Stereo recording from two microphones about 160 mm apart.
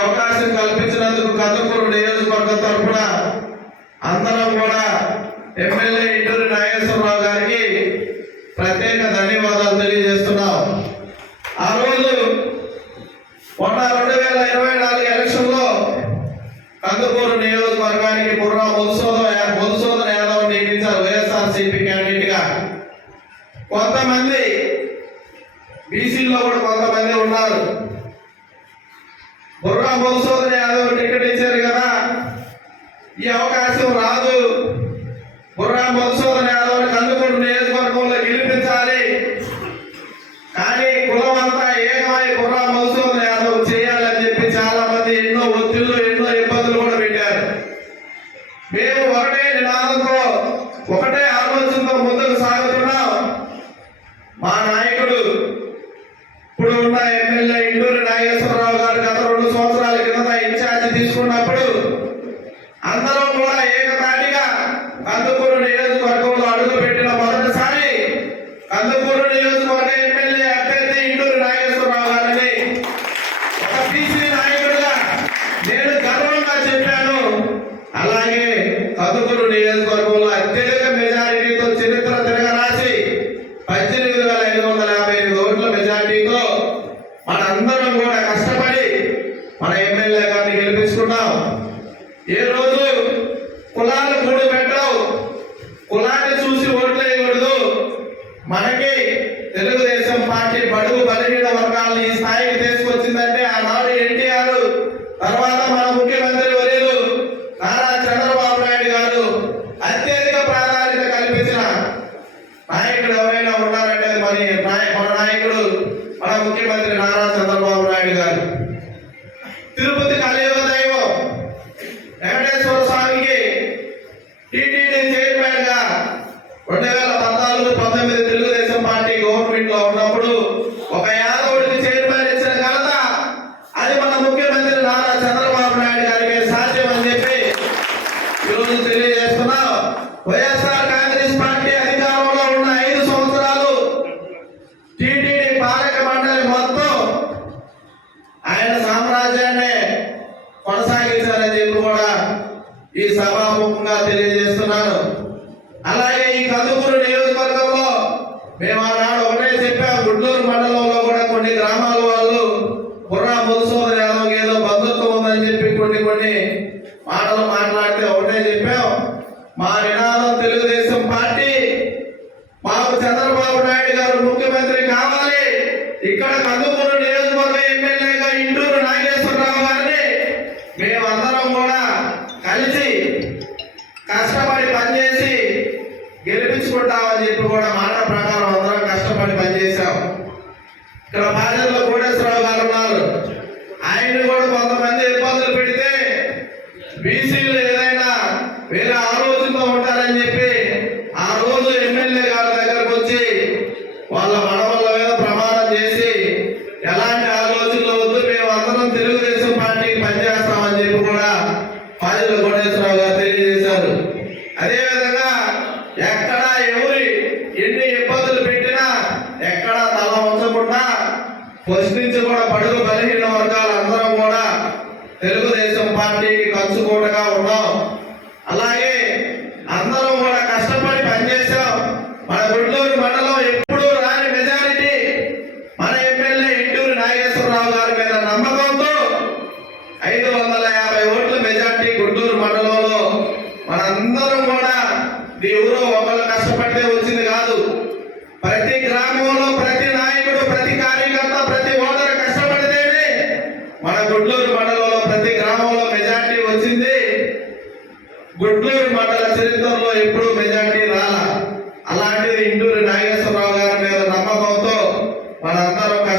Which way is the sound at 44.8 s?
Centre (ahead or behind).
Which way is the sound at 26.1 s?
20° left (ahead or behind).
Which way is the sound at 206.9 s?
Centre (ahead or behind).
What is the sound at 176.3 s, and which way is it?
A man's voice, centre (ahead or behind).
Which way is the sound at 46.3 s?
Centre (ahead or behind).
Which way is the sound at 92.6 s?
Centre (ahead or behind).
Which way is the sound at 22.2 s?
Centre (ahead or behind).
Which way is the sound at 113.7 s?
20° left (ahead or behind).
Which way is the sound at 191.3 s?
Centre (ahead or behind).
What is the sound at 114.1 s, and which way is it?
A man's voice, centre (ahead or behind).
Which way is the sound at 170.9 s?
20° left (ahead or behind).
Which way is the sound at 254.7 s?
Centre (ahead or behind).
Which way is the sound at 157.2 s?
Centre (ahead or behind).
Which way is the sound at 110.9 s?
Centre (ahead or behind).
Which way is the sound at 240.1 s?
Centre (ahead or behind).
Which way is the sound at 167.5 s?
Centre (ahead or behind).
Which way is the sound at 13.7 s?
Centre (ahead or behind).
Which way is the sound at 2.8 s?
Centre (ahead or behind).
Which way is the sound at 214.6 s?
Centre (ahead or behind).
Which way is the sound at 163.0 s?
20° left (ahead or behind).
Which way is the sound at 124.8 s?
Centre (ahead or behind).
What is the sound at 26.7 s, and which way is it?
A man's voice, centre (ahead or behind).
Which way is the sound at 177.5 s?
Centre (ahead or behind).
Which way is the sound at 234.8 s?
Centre (ahead or behind).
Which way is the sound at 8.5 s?
Centre (ahead or behind).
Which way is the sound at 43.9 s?
Centre (ahead or behind).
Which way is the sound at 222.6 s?
Centre (ahead or behind).